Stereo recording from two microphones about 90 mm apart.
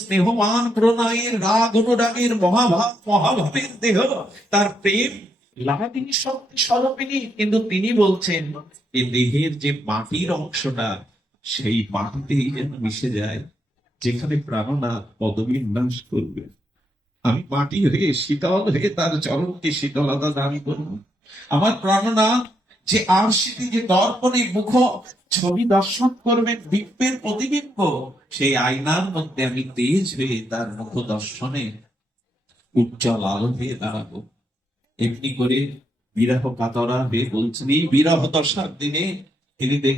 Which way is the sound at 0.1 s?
5° right (ahead or behind).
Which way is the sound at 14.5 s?
30° right (ahead or behind).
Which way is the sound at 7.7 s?
15° right (ahead or behind).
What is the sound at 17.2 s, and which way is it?
Speech, 15° right (ahead or behind).